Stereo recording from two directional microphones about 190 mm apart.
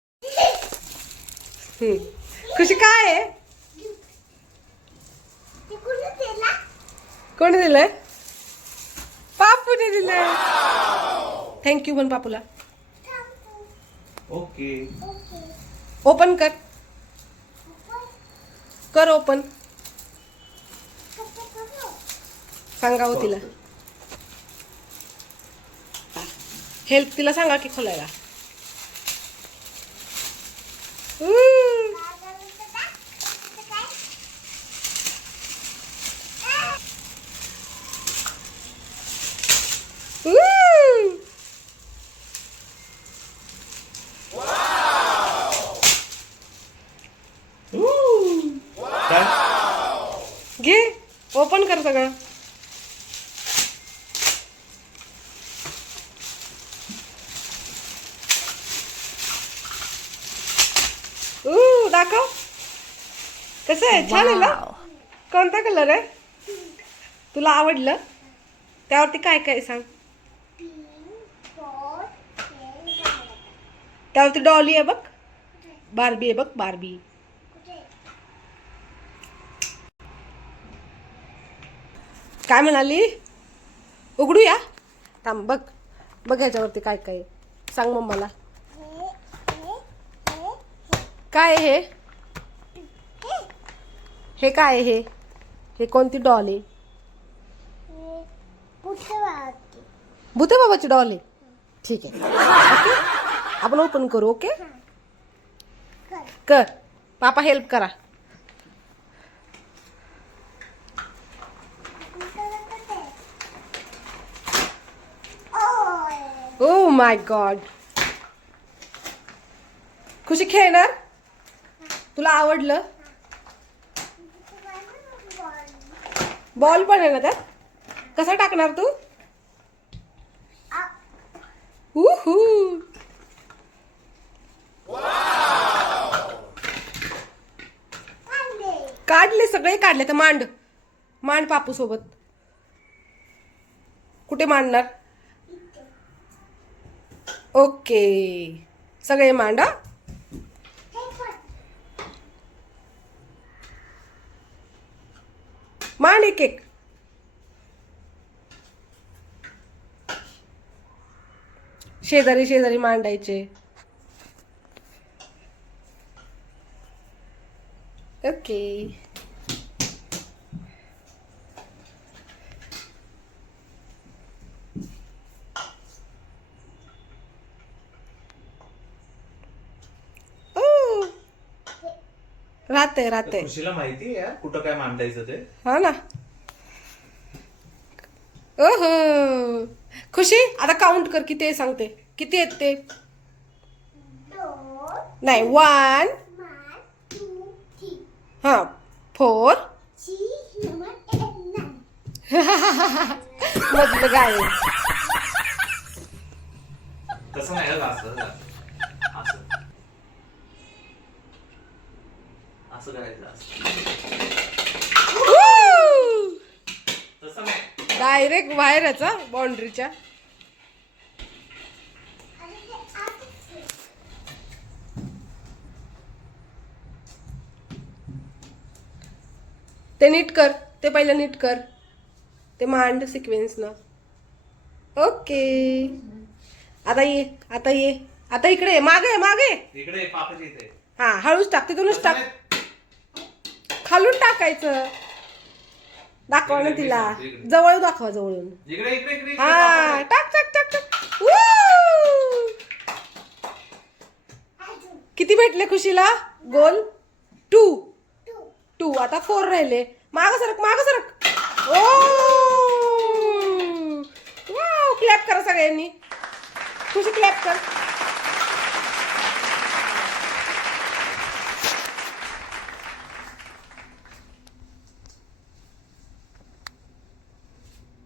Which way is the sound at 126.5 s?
10° right (ahead or behind).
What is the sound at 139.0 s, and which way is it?
Speech, 5° right (ahead or behind).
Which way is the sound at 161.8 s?
5° right (ahead or behind).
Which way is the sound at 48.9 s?
Centre (ahead or behind).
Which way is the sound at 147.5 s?
5° right (ahead or behind).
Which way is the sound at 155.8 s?
10° right (ahead or behind).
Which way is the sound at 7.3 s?
5° right (ahead or behind).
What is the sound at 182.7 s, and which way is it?
A woman's voice, centre (ahead or behind).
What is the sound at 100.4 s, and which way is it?
Speech, 15° right (ahead or behind).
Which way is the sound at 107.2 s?
5° right (ahead or behind).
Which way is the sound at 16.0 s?
5° right (ahead or behind).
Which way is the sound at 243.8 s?
10° right (ahead or behind).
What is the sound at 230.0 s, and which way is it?
A woman's voice, 5° right (ahead or behind).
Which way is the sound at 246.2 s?
5° right (ahead or behind).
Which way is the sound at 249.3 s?
10° right (ahead or behind).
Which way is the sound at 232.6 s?
5° right (ahead or behind).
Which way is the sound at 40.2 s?
Centre (ahead or behind).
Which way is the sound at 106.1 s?
10° right (ahead or behind).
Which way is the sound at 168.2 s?
5° right (ahead or behind).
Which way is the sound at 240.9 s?
5° right (ahead or behind).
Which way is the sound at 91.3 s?
5° right (ahead or behind).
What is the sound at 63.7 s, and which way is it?
Speech, centre (ahead or behind).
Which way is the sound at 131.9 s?
Centre (ahead or behind).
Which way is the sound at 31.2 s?
5° right (ahead or behind).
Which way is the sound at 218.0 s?
5° right (ahead or behind).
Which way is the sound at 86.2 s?
15° right (ahead or behind).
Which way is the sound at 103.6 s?
15° right (ahead or behind).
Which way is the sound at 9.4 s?
10° right (ahead or behind).